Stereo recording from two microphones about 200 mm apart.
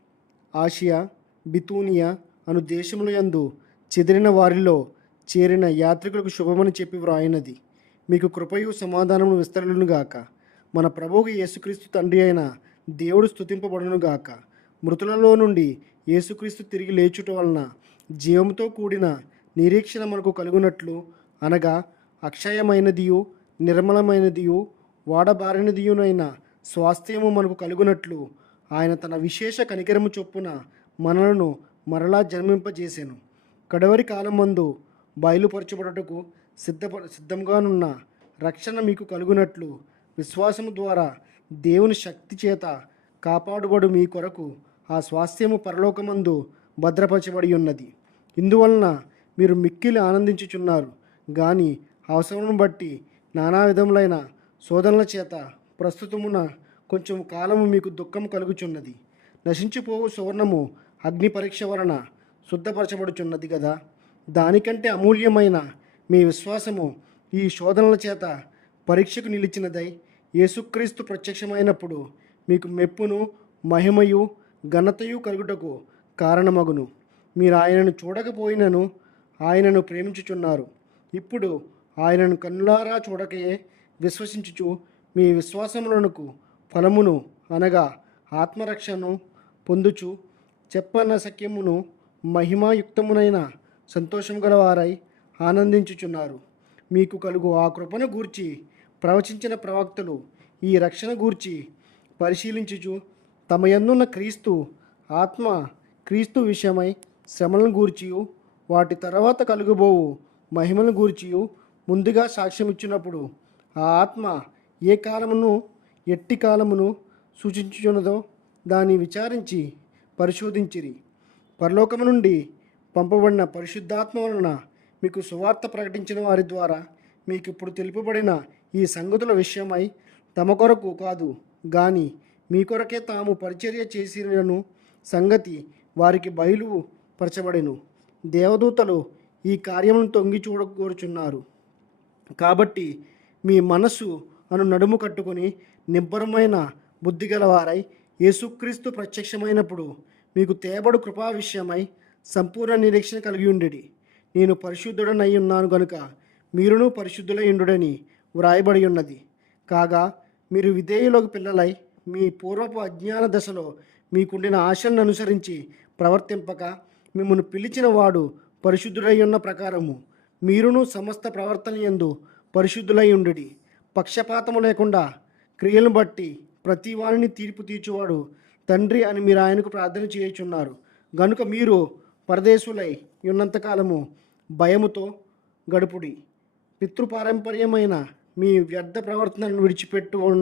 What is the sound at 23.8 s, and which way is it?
Speech, 50° left (ahead or behind).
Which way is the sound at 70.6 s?
55° left (ahead or behind).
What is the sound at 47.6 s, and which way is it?
A man's voice, 50° left (ahead or behind).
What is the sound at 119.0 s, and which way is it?
A man's voice, 45° left (ahead or behind).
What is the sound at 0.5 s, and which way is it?
Speech, 45° left (ahead or behind).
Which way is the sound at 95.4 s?
55° left (ahead or behind).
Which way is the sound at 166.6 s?
50° left (ahead or behind).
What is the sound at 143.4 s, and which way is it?
A man's voice, 50° left (ahead or behind).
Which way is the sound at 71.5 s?
55° left (ahead or behind).